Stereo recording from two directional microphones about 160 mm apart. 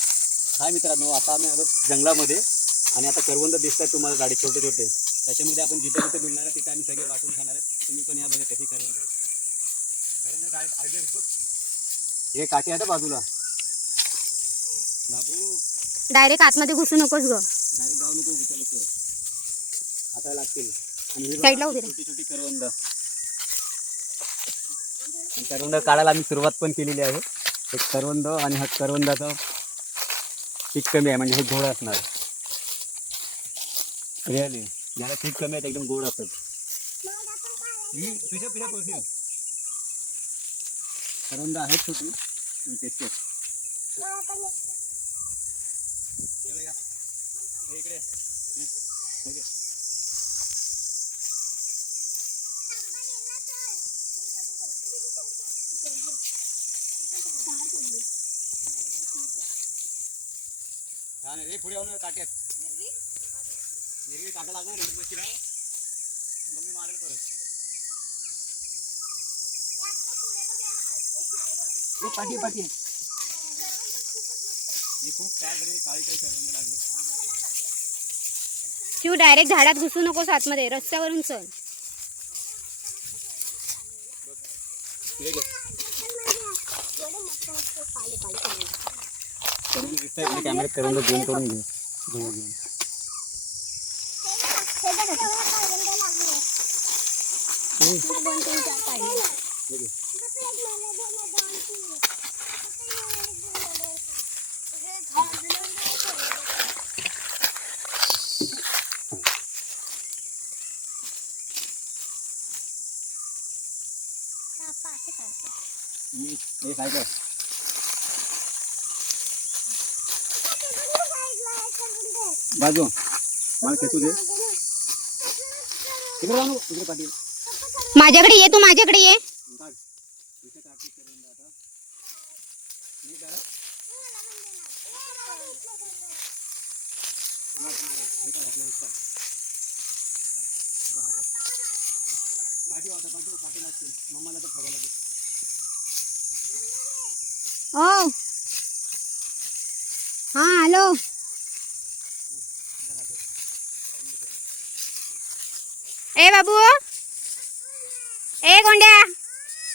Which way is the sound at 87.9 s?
10° right (ahead or behind).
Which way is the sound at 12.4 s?
Centre (ahead or behind).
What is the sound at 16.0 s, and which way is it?
Speech, 25° right (ahead or behind).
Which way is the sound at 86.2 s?
Centre (ahead or behind).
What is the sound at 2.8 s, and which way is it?
Cricket, 5° right (ahead or behind).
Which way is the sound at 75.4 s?
15° right (ahead or behind).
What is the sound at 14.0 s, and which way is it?
Cricket, 10° right (ahead or behind).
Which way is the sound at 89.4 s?
15° right (ahead or behind).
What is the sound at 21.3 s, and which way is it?
Speech, 5° right (ahead or behind).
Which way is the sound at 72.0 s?
Centre (ahead or behind).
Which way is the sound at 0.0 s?
5° right (ahead or behind).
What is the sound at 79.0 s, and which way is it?
Speech, 30° right (ahead or behind).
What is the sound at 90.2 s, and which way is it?
Speech, 5° right (ahead or behind).